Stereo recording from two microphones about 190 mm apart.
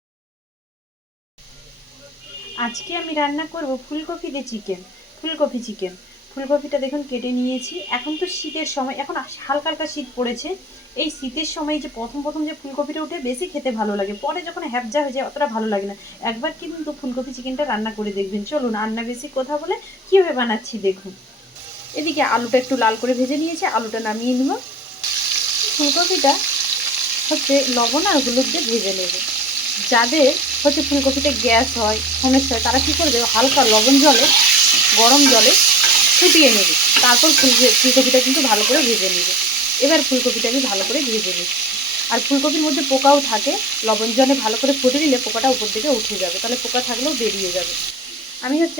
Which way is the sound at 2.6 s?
15° left (ahead or behind).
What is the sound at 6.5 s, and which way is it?
Speech, 15° left (ahead or behind).